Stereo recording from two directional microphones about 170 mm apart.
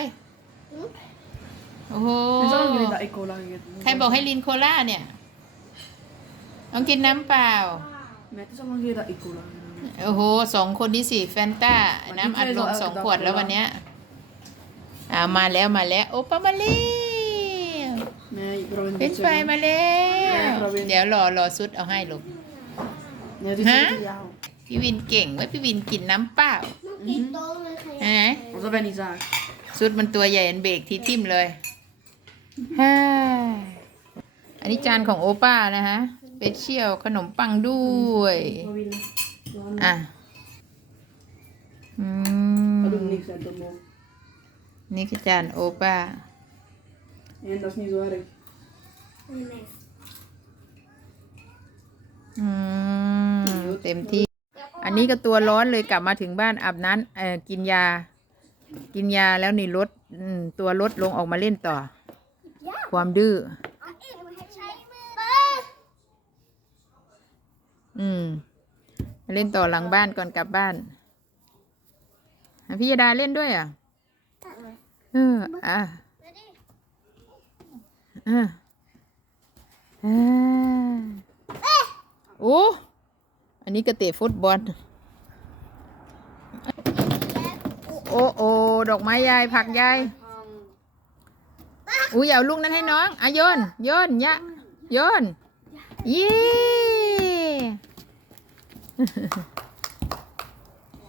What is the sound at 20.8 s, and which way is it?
Speech, 35° right (ahead or behind).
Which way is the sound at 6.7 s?
25° right (ahead or behind).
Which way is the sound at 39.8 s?
20° right (ahead or behind).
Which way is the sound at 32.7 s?
20° right (ahead or behind).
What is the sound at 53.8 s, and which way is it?
Speech, 25° right (ahead or behind).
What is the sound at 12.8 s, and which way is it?
A woman's voice, 25° right (ahead or behind).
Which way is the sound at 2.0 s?
35° right (ahead or behind).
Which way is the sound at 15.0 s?
10° right (ahead or behind).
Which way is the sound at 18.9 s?
35° right (ahead or behind).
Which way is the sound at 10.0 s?
25° right (ahead or behind).